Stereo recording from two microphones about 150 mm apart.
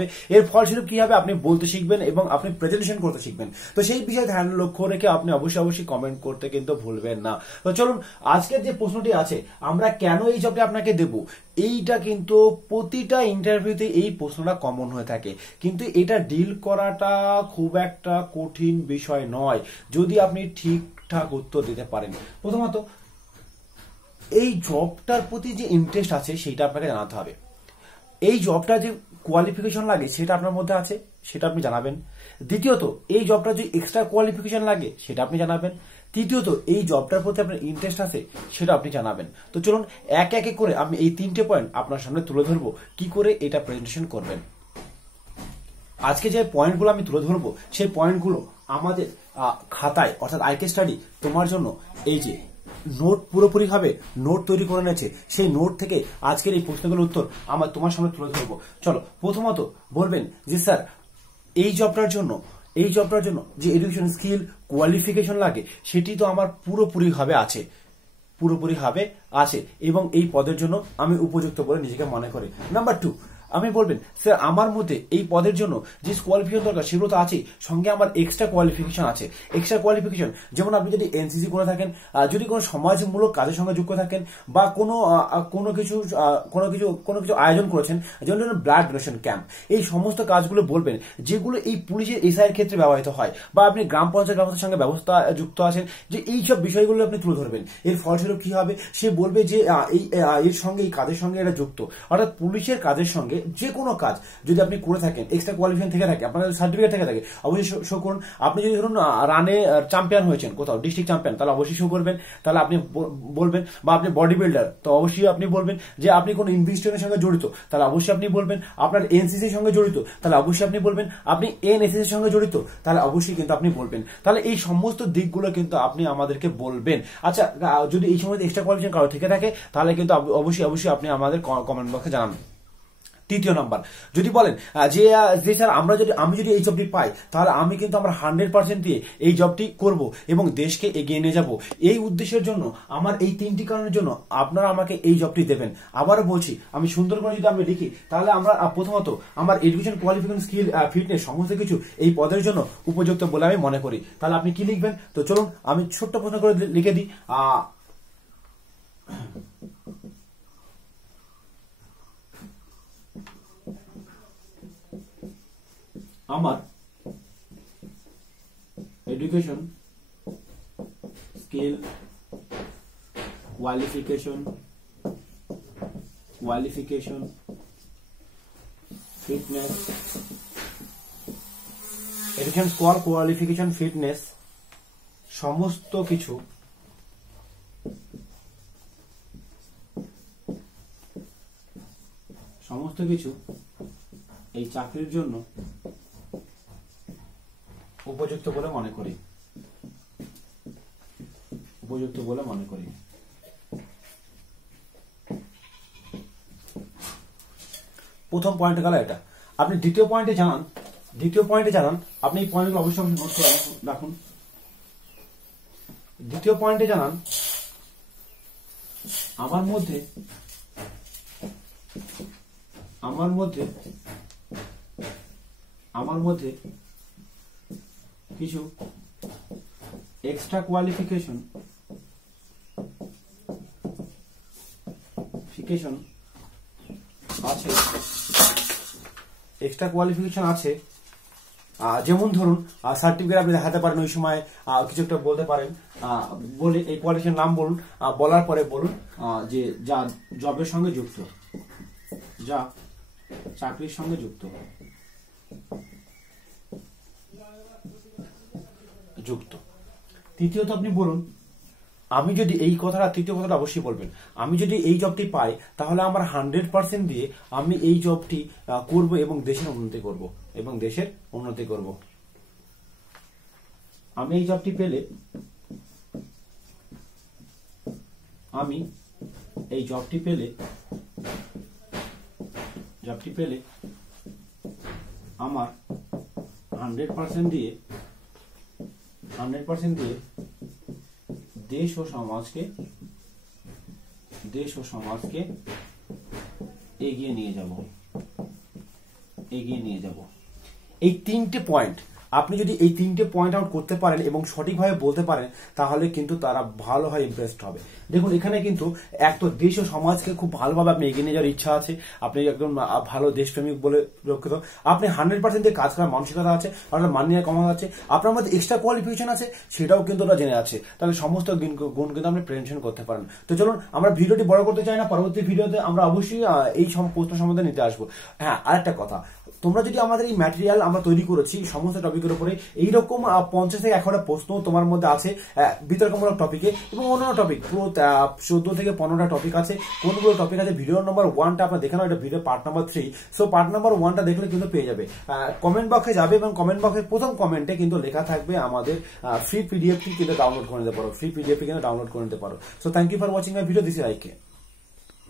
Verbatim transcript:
এর ফলস্বরূপ কি হবে, আপনি বলতে শিখবেন এবং আপনি প্রেজেন্টেশন করতে শিখবেন। তো সেই বিষয়ে ধ্যান লক্ষ্য রেখে আপনি অবশ্যই অবশ্যই কমেন্ট করতে কিন্তু ভুলবেন না। তো চলুন আজকের যে প্রশ্নটি আছে, আমরা কেন এই জবটা আপনাকে দেব, এইটা কিন্তু প্রতিটা ইন্টারভিউতে এই প্রশ্নটা কমন হয়ে থাকে, কিন্তু এটা ডিল করাটা খুব একটা কঠিন বিষয় নয় যদি আপনি ঠিকঠাক উত্তর দিতে পারেন। প্রথমত এই জবটার প্রতি যে ইন্টারেস্ট আছে সেটা আপনাকে জানাতে হবে। এই জবটা যে কোয়ালিফিকেশন লাগে সেটা আপনার মধ্যে আছে, সেটা আপনি জানাবেন। দ্বিতীয়ত এই জবটা যে এক্সট্রা কোয়ালিফিকেশন লাগে সেটা আপনি জানাবেন। তৃতীয়ত এই জবটার প্রতি আপনার ইন্টারেস্ট আছে সেটা আপনি জানাবেন। তো চলুন এক এক করে আমি এই তিনটে পয়েন্ট আপনার সামনে তুলে ধরবো কি করে এটা প্রেজেন্টেশন করবেন। আজকে যে পয়েন্টগুলো আমি তুলে ধরবো সেই পয়েন্টগুলো আমাদের খাতায় অর্থাৎ আইকে স্টাডি তোমার জন্য এই যে নোট পুরোপুরি ভাবে নোট তৈরি করে নিয়েছে, সেই নোট থেকে আজকের এই প্রশ্নগুলোর উত্তর আমার তোমার সামনে তুলে ধরবো। চলো প্রথমত বলবেন যে স্যার এই জবটার জন্য এই জবটার জন্য যে এডুকেশন স্কিল কোয়ালিফিকেশন লাগে সেটি তো আমার পুরোপুরি ভাবে আছে পুরোপুরি ভাবে আছে এবং এই পদের জন্য আমি উপযুক্ত বলে নিজেকে মনে করি। নাম্বার টু, আমি বলবেন স্যার আমার মধ্যে এই পদের জন্য যে কোয়ালিফিকেশন দরকার সেগুলো তো আছে, সঙ্গে আমার এক্সট্রা কোয়ালিফিকেশন আছে। এক্সট্রা কোয়ালিফিকেশন যেমন আপনি যদি এনসিসি করে থাকেন, যদি কোনো সমাজমূলক কাজের সঙ্গে যুক্ত থাকেন বা কোনো কোনো কিছু কোনো কিছু কোনো কিছু আয়োজন করেছেন, যেমন ধরুন ব্লাড ডোনেশন ক্যাম্প, এই সমস্ত কাজগুলো বলবেন যেগুলো এই পুলিশের এসআইয়ের ক্ষেত্রে ব্যবহৃত হয়, বা আপনি গ্রাম পঞ্চায়েত ব্যবস্থার সঙ্গে ব্যবস্থা যুক্ত আছেন, যে এই সব বিষয়গুলো আপনি তুলে ধরবেন। এর ফলস্বরূপ কি হবে, সে বলবে যে এই এর সঙ্গে এই কাজের সঙ্গে এটা যুক্ত, অর্থাৎ পুলিশের কাজের সঙ্গে যে কোনো কাজ যদি আপনি করে থাকেন, এক্সট্রা কোয়ালিফিকেশন থেকে থাকে, আপনার সার্টিফিকেট থেকে থাকে, অবশ্যই শো করুন। আপনি যদি ধরুন রানে চ্যাম্পিয়ন হয়েছেন কোথাও, ডিস্ট্রিক্ট চ্যাম্পিয়ন, তাহলে অবশ্যই শো করবেন, তাহলে আপনি বলবেন। বা আপনি বডি বিল্ডার, তো অবশ্যই আপনি বলবেন। যে আপনি কোন ইনভেস্টিগেশনের সঙ্গে জড়িত, তাহলে অবশ্যই আপনি বলবেন। আপনার এনসিসির সঙ্গে জড়িত, তাহলে অবশ্যই আপনি বলবেন। আপনি এনএসএস এর সঙ্গে জড়িত, তাহলে অবশ্যই কিন্তু আপনি বলবেন। তাহলে এই সমস্ত দিকগুলো কিন্তু আপনি আমাদেরকে বলবেন। আচ্ছা, যদি এই সময় এক্সট্রা কোয়ালিফিকেশন কারো থেকে থাকে তাহলে কিন্তু অবশ্যই অবশ্যই আপনি আমাদের কমেন্ট বক্সে জানান। তৃতীয় নাম্বার, যদি বলেন যে যে স্যার আমরা যদি আমি যদি এই জবটি পাই তাহলে আমি কিন্তু আমরা হান্ড্রেড পার্সেন্ট দিয়ে এই জবটি করব এবং দেশকে এগিয়ে নিয়ে যাব, এই উদ্দেশ্যের জন্য আমার এই তিনটি কারণের জন্য আপনারা আমাকে এই জবটি দেবেন। আবারও বলছি, আমি সুন্দর করে যদি আমি লিখি তাহলে আমরা প্রথমত আমার এডুকেশন কোয়ালিফিকেশন স্কিল ফিটনেস সমস্ত কিছু এই পদের জন্য উপযুক্ত বলে আমি মনে করি। তাহলে আপনি কি লিখবেন? তো চলুন আমি ছোট্ট প্রশ্ন করে লিখে দিই। আহ আমার education skill qualification qualification fitness education square qualification fitness সমস্ত কিছু সমস্ত কিছু এই চাকরির জন্য উপযুক্ত বলে মনে করি উপযুক্ত বলে মনে করি প্রথম পয়েন্ট গেল এটা। আপনি দ্বিতীয় পয়েন্টে জানান দ্বিতীয় পয়েন্টে জানান আপনি এই পয়েন্টগুলো অবশ্যই নোট করে রাখুন। দ্বিতীয় পয়েন্টে জানান আমার মধ্যে আমার মধ্যে আমার মধ্যে কিছু এক্সট্রা কোয়ালিফিকেশন ফিকেশন আছে এক্সট্রা কোয়ালিফিকেশন আছে যেমন ধরুন সার্টিফিকেট আপনি দেখাতে পারেন, ওই সময় কিছু একটা বলতে পারেন, বলে এই কোয়ালিফিকেশন নাম বলুন, বলার পরে বলুন যে যা জবের সঙ্গে যুক্ত, যা চাকরির সঙ্গে যুক্ত যুক্ত তৃতীয়ত আপনি বলুন আমি যদি এই কথাটা তৃতীয় কথাটা অবশ্যই বলবেন, আমি যদি এই জবটি পাই তাহলে আমার হান্ড্রেড পার্সেন্ট দিয়ে আমি এই জবটি করব এবং দেশের উন্নতি করব এবং দেশের উন্নতি করব আমি এই জবটি পেলে আমি এই জবটি পেলে জবটি পেলে আমার হান্ড্রেড পার্সেন্ট দিয়ে হান্ড্রেড পার্সেন্ট দিয়ে দেশ ও সমাজকে দেশ ও সমাজকে এগিয়ে নিয়ে যাব এগিয়ে নিয়ে যাব এই তিনটে পয়েন্ট আপনি যদি এই তিনটে পয়েন্ট আউট করতে পারেন এবং সঠিকভাবে বলতে পারেন তাহলে কিন্তু তারা ভালোভাবে ইমপ্রেসড হবে। দেখুন এখানে কিন্তু এক তো দেশ ও সমাজকে খুব ভালোভাবে আপনি এগিয়ে নিয়ে যাওয়ার ইচ্ছা আছে, আপনি একদম ভালো দেশপ্রেমিক বলে প্রকৃত, আপনি হান্ড্রেড পার্সেন্ট কাজ করার মানসিকতা আছে, আপনার মান নিয়ে কমা আছে, আপনার মধ্যে এক্সট্রা কোয়ালিফিকেশন আছে সেটাও কিন্তু ওরা জেনে আছে, তাহলে সমস্ত গুণ কিন্তু আপনি প্রেজেন্টেশন করতে পারেন। তো চলুন আমরা ভিডিওটি বড় করতে চাই না, পরবর্তী ভিডিওতে আমরা অবশ্যই এই প্রশ্ন সম্বন্ধে নিতে আসবো। হ্যাঁ আরেকটা কথা, তোমরা যদি আমাদের এই ম্যাটেরিয়াল আমরা তৈরি করেছি সমস্ত টপিকের উপরে, এইরকম পঞ্চাশ থেকে একশোটা প্রশ্ন তোমার মধ্যে আছে বিতর্কমূলক টপিকে এবং অন্যান্য টপিক পুরো চোদ্দ থেকে পনেরোটা টপিক আছে, কোনগুলো টপিক আছে ভিডিও নাম্বার ওয়ানটা আপনার দেখে নাও, এটা video part number three, so part number ওয়ানটা দেখলে কিন্তু পেয়ে যাবে। কমেন্ট বক্সে যাবে এবং কমেন্ট বক্সের প্রথম কমেন্টে কিন্তু লেখা থাকবে আমাদের ফ্রি পিডিএফটি কিন্তু ডাউনলোড করে নিতে পারো, ফ্রি পিডিএফটি কিন্তু ডাউনলোড করে নিতে পারো। So thank you for watching my video, this is আইকে।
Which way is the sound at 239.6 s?
15° left (ahead or behind).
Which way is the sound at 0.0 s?
5° left (ahead or behind).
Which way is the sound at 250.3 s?
Centre (ahead or behind).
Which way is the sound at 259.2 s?
Centre (ahead or behind).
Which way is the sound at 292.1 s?
Centre (ahead or behind).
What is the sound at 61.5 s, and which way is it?
Speech, centre (ahead or behind).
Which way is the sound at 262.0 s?
10° left (ahead or behind).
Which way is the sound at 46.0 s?
5° left (ahead or behind).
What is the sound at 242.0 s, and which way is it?
Speech, 10° left (ahead or behind).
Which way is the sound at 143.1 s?
20° left (ahead or behind).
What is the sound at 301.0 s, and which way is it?
Speech, centre (ahead or behind).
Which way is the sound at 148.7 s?
5° right (ahead or behind).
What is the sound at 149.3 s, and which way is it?
A man's voice, 15° left (ahead or behind).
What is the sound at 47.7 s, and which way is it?
Speech, 5° left (ahead or behind).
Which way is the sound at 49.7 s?
15° left (ahead or behind).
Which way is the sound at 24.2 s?
15° left (ahead or behind).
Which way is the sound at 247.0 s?
Centre (ahead or behind).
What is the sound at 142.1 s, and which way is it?
Speech, centre (ahead or behind).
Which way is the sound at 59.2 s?
Centre (ahead or behind).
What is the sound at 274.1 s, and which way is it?
Speech, centre (ahead or behind).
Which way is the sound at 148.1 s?
20° right (ahead or behind).